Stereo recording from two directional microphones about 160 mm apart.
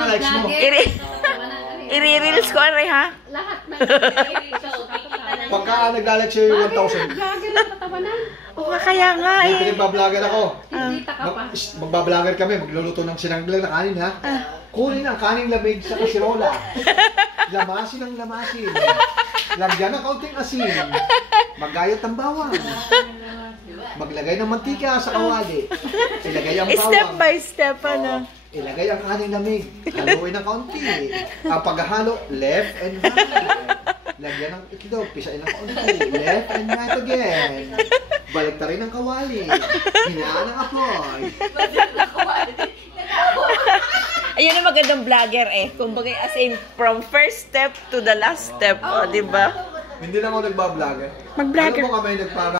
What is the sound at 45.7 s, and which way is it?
A woman's voice, 65° right (ahead or behind).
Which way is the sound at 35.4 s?
5° right (ahead or behind).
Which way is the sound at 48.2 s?
Centre (ahead or behind).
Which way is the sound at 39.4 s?
15° right (ahead or behind).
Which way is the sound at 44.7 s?
50° right (ahead or behind).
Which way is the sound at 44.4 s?
35° right (ahead or behind).